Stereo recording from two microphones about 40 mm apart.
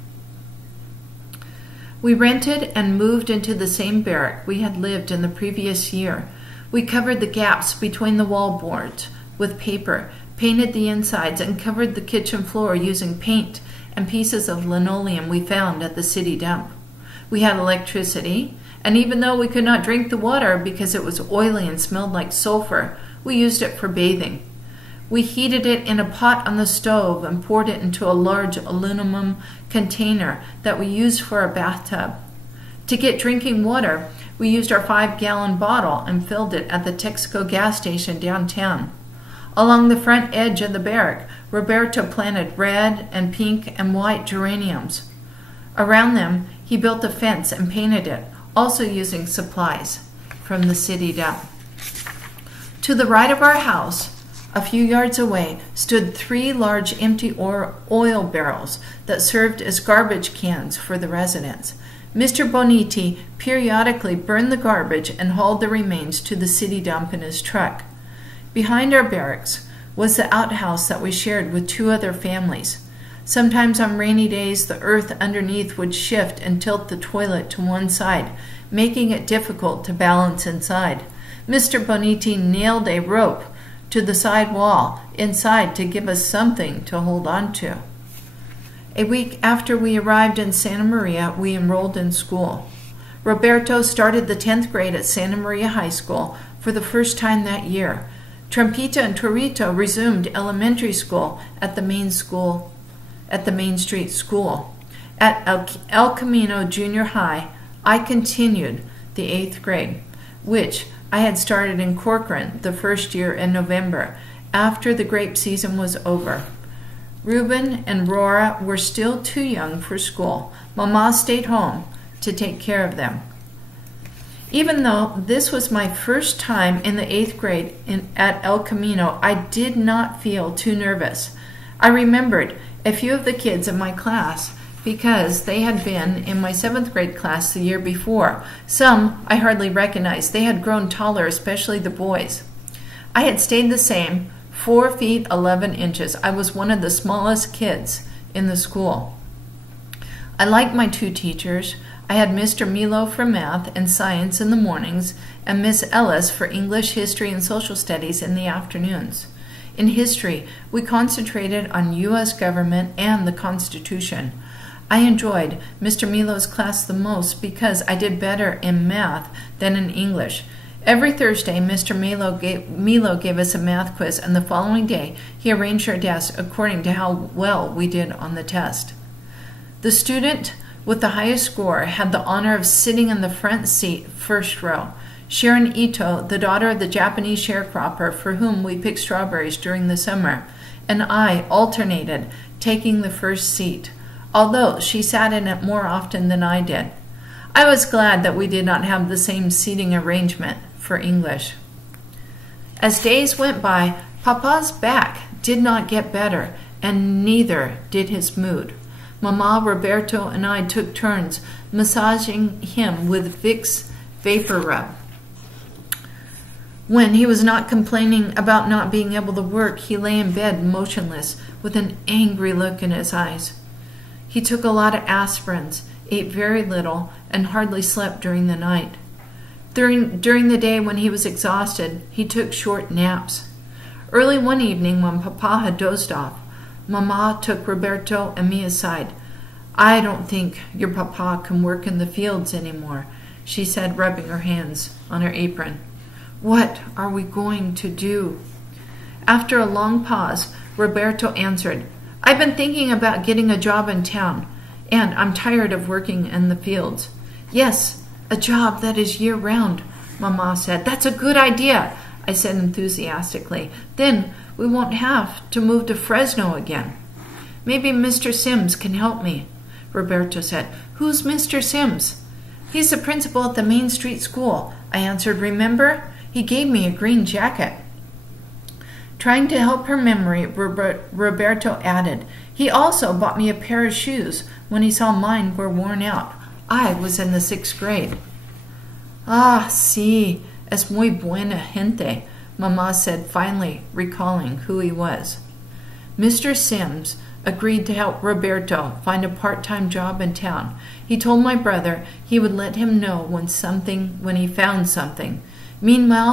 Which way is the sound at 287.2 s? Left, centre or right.
Centre.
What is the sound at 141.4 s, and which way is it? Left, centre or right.
A woman's voice, centre.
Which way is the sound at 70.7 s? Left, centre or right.
Centre.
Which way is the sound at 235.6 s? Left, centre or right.
Centre.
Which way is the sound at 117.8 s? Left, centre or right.
Centre.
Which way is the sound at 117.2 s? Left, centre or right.
Centre.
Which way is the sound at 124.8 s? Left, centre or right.
Centre.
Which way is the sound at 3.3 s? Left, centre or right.
Centre.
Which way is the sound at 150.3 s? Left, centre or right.
Centre.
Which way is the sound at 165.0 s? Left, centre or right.
Centre.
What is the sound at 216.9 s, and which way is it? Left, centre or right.
A woman's voice, centre.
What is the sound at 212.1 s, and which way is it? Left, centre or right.
A woman's voice, centre.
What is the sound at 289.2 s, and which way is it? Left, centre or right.
A woman's voice, centre.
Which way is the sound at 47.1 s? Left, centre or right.
Centre.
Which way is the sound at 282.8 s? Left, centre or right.
Centre.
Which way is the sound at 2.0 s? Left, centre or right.
Centre.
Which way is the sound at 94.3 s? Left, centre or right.
Centre.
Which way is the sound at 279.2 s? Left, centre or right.
Centre.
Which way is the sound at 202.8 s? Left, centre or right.
Centre.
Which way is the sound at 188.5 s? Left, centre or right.
Centre.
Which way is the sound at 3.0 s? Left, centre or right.
Right.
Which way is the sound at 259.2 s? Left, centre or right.
Centre.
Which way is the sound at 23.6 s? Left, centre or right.
Centre.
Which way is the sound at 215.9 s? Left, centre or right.
Centre.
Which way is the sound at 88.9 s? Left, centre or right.
Centre.